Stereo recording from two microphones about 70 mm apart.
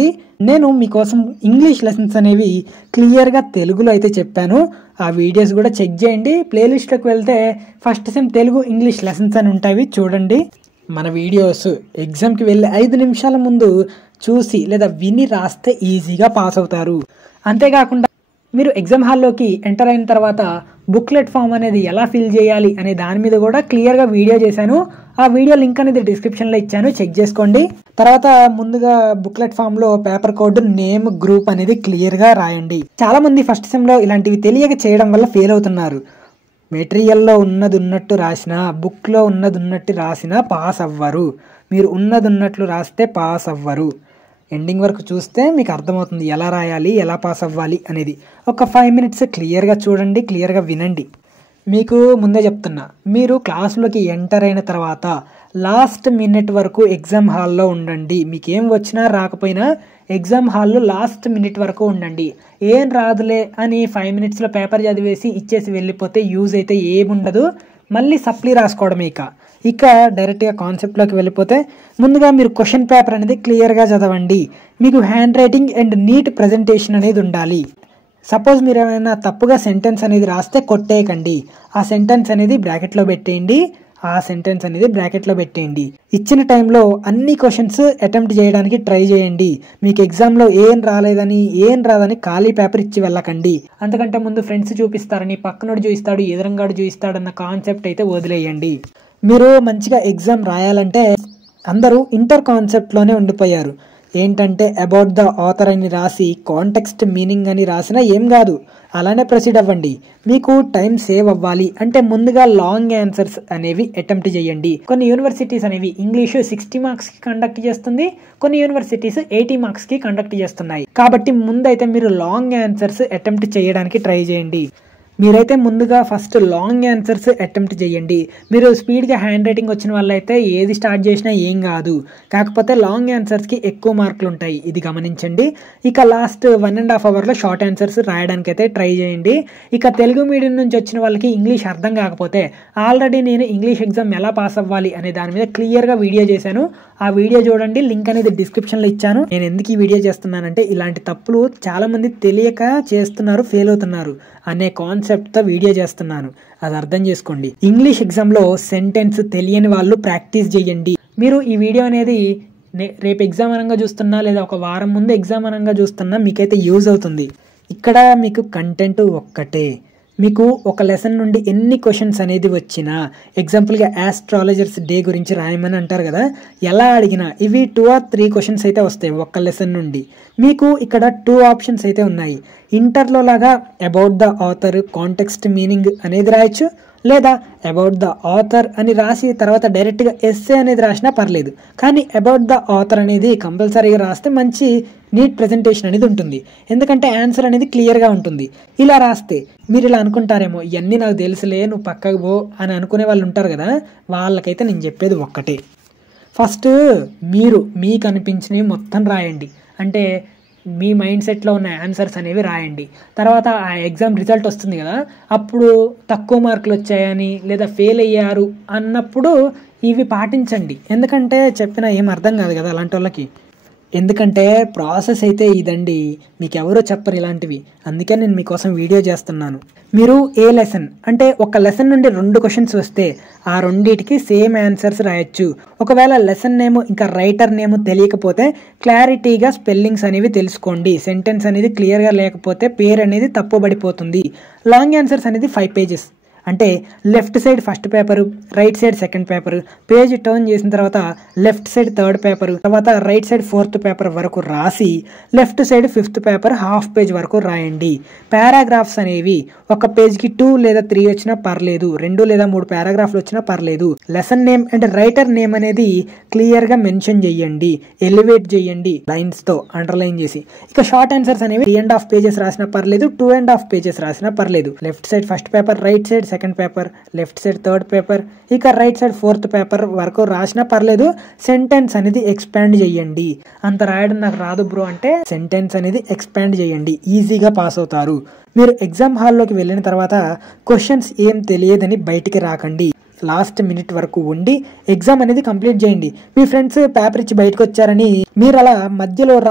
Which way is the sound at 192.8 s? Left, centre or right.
Right.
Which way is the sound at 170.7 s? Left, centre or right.
Right.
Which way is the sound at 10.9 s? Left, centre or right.
Right.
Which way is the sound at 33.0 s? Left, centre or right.
Right.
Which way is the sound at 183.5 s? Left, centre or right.
Right.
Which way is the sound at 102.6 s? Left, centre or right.
Right.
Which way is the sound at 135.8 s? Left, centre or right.
Right.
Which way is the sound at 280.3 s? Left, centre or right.
Right.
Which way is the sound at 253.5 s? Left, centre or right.
Right.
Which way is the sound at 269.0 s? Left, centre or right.
Right.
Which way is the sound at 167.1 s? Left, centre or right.
Right.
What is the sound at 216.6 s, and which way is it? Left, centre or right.
Speech, right.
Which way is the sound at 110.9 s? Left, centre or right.
Right.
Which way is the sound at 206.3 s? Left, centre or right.
Right.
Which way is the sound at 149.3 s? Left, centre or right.
Right.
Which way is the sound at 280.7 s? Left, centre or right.
Right.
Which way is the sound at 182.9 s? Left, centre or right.
Right.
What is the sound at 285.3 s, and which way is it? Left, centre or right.
Speech, right.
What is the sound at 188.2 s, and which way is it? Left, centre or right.
Speech, right.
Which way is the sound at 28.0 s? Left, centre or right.
Right.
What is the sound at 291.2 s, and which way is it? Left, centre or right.
A woman's voice, right.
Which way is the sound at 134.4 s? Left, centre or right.
Right.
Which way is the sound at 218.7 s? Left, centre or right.
Right.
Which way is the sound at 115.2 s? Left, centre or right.
Right.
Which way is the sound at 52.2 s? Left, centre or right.
Right.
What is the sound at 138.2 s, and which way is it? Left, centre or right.
A man's voice, right.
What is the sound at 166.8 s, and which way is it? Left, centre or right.
Speech, right.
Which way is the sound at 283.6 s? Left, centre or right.
Right.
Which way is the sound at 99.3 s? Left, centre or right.
Right.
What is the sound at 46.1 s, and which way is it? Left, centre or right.
Speech, right.